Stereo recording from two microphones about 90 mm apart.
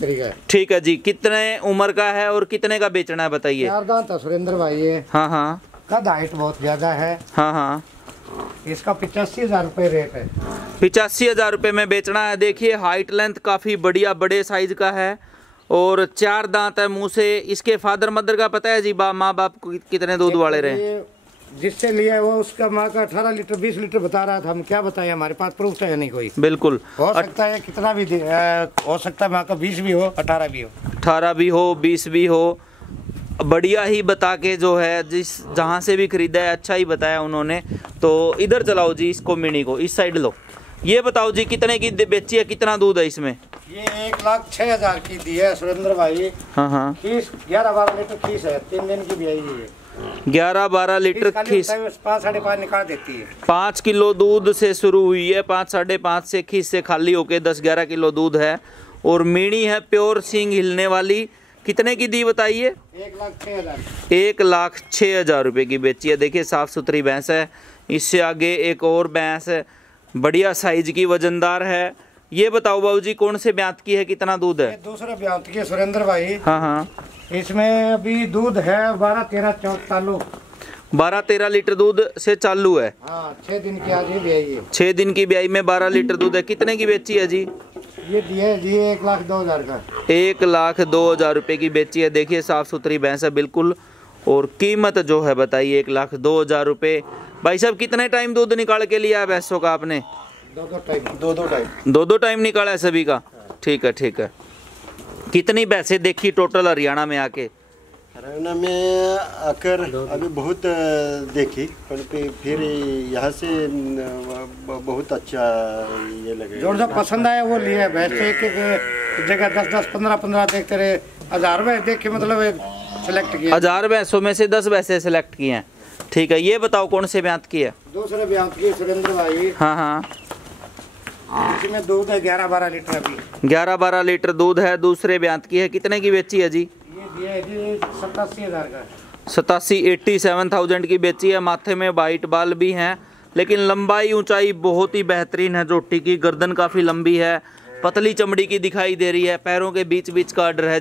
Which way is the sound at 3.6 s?
70° right (ahead or behind).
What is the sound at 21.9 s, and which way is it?
Speech, 65° left (ahead or behind).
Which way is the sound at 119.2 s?
10° right (ahead or behind).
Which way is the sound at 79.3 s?
40° right (ahead or behind).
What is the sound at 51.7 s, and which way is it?
Speech, 25° right (ahead or behind).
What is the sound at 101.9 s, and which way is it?
Speech, centre (ahead or behind).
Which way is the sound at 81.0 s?
10° left (ahead or behind).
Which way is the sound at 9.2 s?
Centre (ahead or behind).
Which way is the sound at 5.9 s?
50° right (ahead or behind).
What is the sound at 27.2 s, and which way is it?
A man's voice, 30° left (ahead or behind).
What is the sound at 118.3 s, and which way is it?
Speech, 25° left (ahead or behind).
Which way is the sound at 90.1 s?
5° left (ahead or behind).